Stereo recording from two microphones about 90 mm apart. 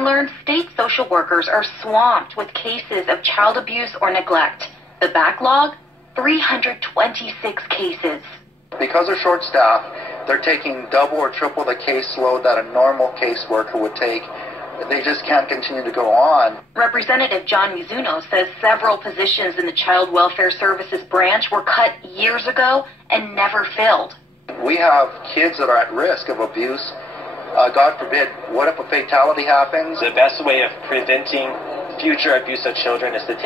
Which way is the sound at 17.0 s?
15° left (ahead or behind).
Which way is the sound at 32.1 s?
15° left (ahead or behind).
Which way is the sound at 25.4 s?
15° left (ahead or behind).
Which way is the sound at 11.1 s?
10° left (ahead or behind).